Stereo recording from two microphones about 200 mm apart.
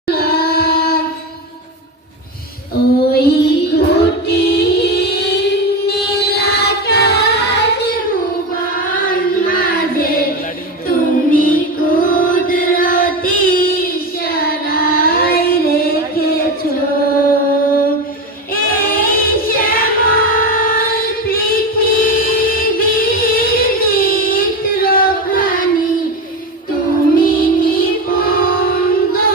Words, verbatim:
ওই ঘুটি নীলাকাশ ভুবন মাঝে তুমি কুদরতি ইশারায় রেখেছো এই শ্যামল পৃথিবীর চিত্রখানি তুমি নিপুণ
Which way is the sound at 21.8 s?
45° left (ahead or behind).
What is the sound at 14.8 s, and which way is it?
Music, 50° left (ahead or behind).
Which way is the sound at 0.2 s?
50° left (ahead or behind).